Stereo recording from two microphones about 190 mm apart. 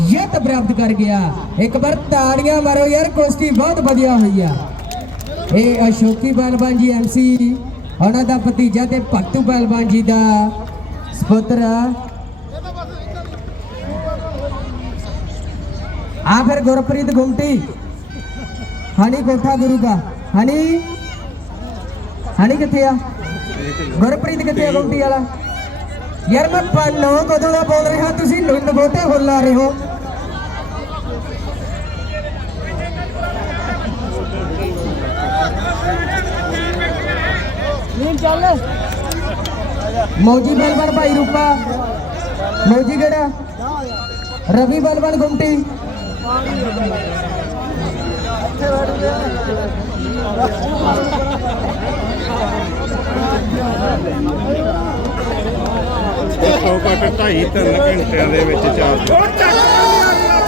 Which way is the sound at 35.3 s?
70° right (ahead or behind).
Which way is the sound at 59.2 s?
55° right (ahead or behind).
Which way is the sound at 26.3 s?
10° left (ahead or behind).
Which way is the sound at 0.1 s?
30° right (ahead or behind).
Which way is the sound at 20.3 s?
15° left (ahead or behind).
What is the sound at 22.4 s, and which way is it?
A man's voice, 15° left (ahead or behind).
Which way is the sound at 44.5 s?
20° left (ahead or behind).